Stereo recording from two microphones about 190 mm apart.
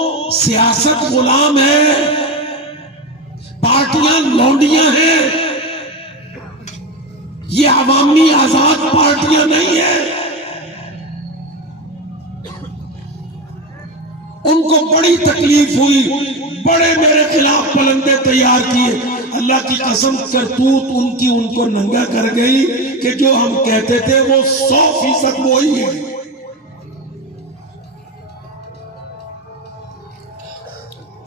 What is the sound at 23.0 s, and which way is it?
A man's voice, 50° left (ahead or behind).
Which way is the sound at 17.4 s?
50° left (ahead or behind).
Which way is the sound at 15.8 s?
35° left (ahead or behind).